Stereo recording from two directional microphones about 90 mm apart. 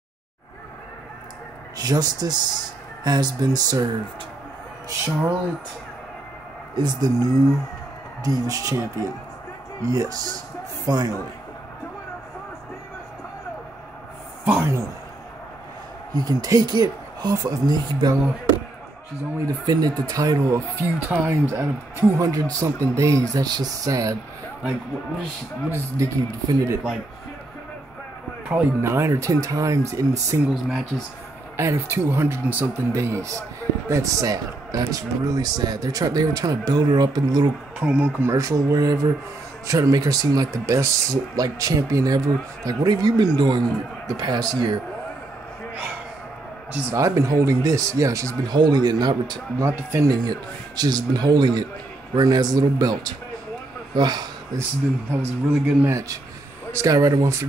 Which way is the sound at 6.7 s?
45° right (ahead or behind).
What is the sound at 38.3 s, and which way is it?
Speech, 35° right (ahead or behind).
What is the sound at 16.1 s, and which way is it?
Speech, 45° right (ahead or behind).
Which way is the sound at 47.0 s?
35° right (ahead or behind).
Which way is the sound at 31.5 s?
30° right (ahead or behind).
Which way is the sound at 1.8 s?
45° right (ahead or behind).